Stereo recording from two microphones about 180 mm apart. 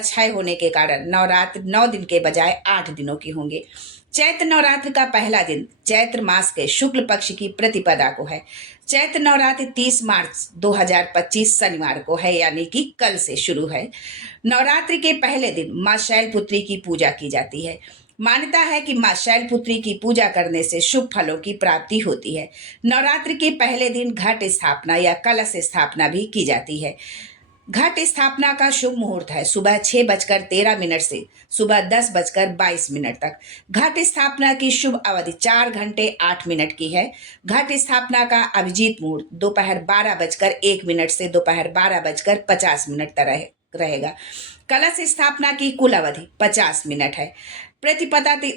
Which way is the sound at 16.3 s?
35° right (ahead or behind).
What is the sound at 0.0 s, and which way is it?
A woman's voice, 35° right (ahead or behind).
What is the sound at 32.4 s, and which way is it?
Speech, 35° right (ahead or behind).